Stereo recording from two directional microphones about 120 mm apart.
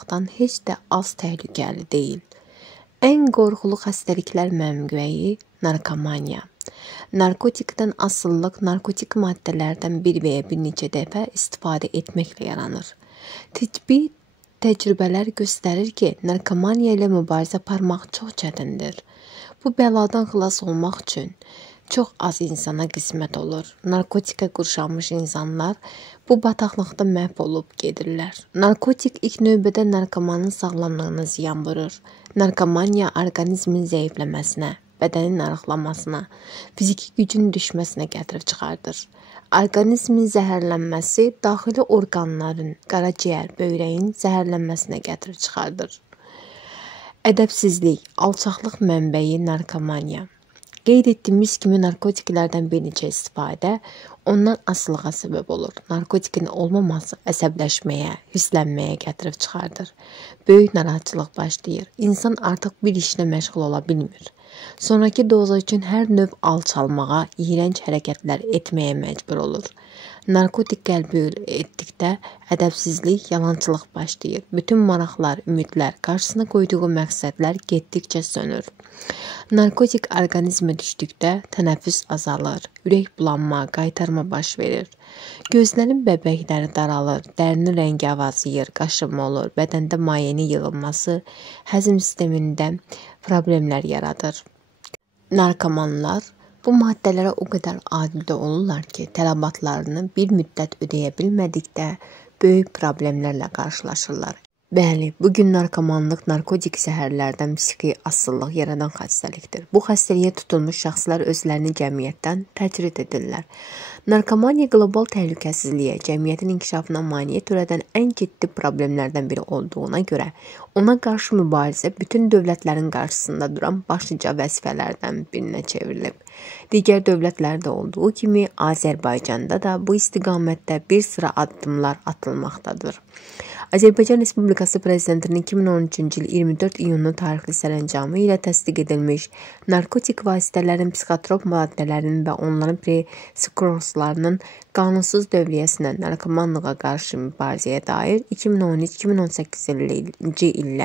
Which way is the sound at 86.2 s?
40° right (ahead or behind).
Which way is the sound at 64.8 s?
35° right (ahead or behind).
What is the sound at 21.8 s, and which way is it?
A woman's voice, 25° right (ahead or behind).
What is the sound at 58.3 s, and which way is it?
Speech, 35° right (ahead or behind).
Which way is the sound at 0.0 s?
30° right (ahead or behind).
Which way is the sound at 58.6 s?
45° right (ahead or behind).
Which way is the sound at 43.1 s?
35° right (ahead or behind).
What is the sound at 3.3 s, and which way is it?
Speech, 25° right (ahead or behind).